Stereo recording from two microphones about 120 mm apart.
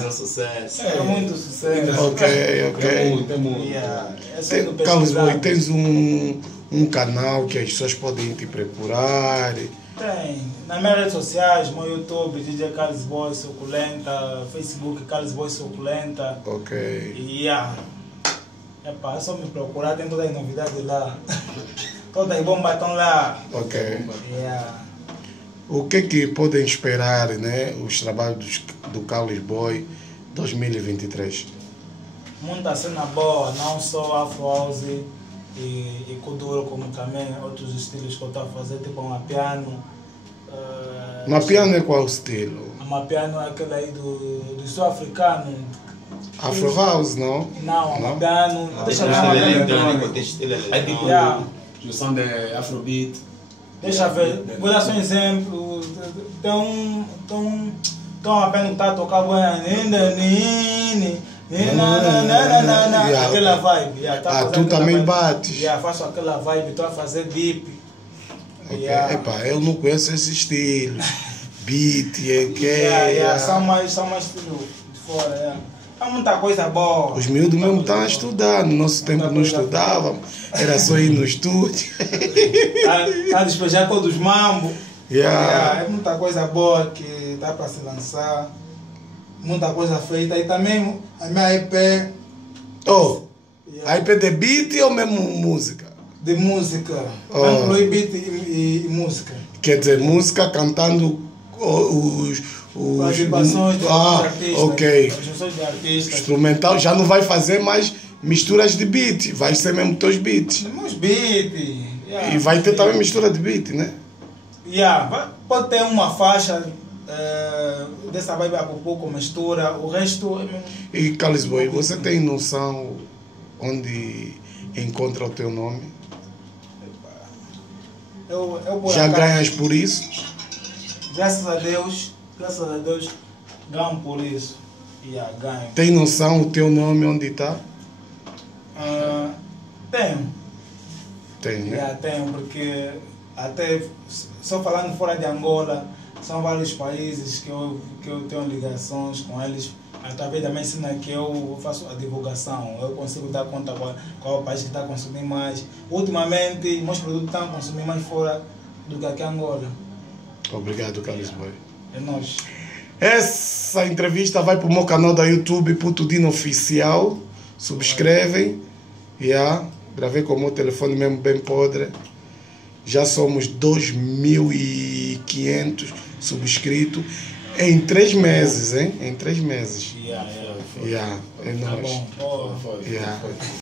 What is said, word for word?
um sucesso. É, é muito sucesso. Ok, ok. É muito, é muito. Yeah. É Tem, Carlos Boi, tens um, um canal que as pessoas podem te procurar? Tem. Nas minhas redes sociais, meu YouTube, D J Carlos Boi Suculenta, Facebook Carlos Boi Suculenta. Ok. E yeah. Epa, é só me procurar, tem todas as novidades lá. Todas as bombas estão lá. Ok. Yeah. O que é que podem esperar, né, os trabalhos do Carlos Boi dois mil e vinte e três? Muita cena boa, não só Afro House e, e Kuduro, como também outros estilos que eu estou a fazer, tipo Amapiano. Uh, Amapiano é qual estilo? Amapiano é aquele aí do, do sul-africano. Afro House, não? Não, Amapiano. Não deixa eu ver. O som de Afrobeat. Deixa eu ver, vou dar só um exemplo. Então, então, então a pena está a tocar aquela vibe. Ah, tu também bates? Já faço aquela vibe, estou a fazer deep. Epa, eu não conheço esse estilo. Beat, é são mais estilos de fora. Há muita coisa boa. Os miúdos mesmo estão a estudar. No nosso tempo não estudavam. Era só ir no estúdio. A despejar todos os mambos. Yeah. Yeah, é muita coisa boa que dá para se lançar. Muita coisa feita. E também a minha E P. Oh, yeah. A E P de beat ou mesmo música? De música. Oh. Android beat e, e, e música. Quer dizer, música cantando os... Os participações de ah, artistas, ok. De artistas. Instrumental já não vai fazer mais misturas de beat, vai ser mesmo teus beats. Meus beats. Yeah. E vai ter também mistura de beat, né? Yeah. Pode ter uma faixa uh, dessa vibe a pouco mistura, o resto é mesmo... E Carlos Boi, você tem noção onde encontra o teu nome? Eu, eu já acaso, ganhas por isso? Graças a Deus. Graças a Deus, ganho por isso. Yeah, ganho. Tem noção o teu nome onde está? Uh, tenho. Tem, né? Yeah, tenho, porque até só falando fora de Angola, são vários países que eu, que eu tenho ligações com eles. Através da medicina que eu faço a divulgação, eu consigo dar conta qual, qual é o país que está consumindo mais. Ultimamente, meus produtos estão consumindo mais fora do que aqui em Angola. Obrigado, Carlos Boi. É nóis. Essa entrevista vai para o meu canal da YouTube, Putudino Oficial. Subscrevem. Yeah. Gravei com o meu telefone mesmo bem podre. Já somos dois mil e quinhentos subscritos. Em três meses, hein? Em três meses. Yeah, yeah, yeah. É nóis. Tá bom. Oh, foi, yeah. Foi.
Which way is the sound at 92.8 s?
10° left (ahead or behind).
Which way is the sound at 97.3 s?
5° left (ahead or behind).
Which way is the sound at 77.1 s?
5° left (ahead or behind).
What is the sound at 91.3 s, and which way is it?
Speech, 40° left (ahead or behind).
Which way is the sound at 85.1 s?
10° left (ahead or behind).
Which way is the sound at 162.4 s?
Centre (ahead or behind).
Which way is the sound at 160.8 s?
Centre (ahead or behind).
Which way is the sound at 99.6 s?
5° left (ahead or behind).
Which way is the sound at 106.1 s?
5° left (ahead or behind).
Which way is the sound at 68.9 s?
5° left (ahead or behind).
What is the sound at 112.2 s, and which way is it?
A man's voice, 5° left (ahead or behind).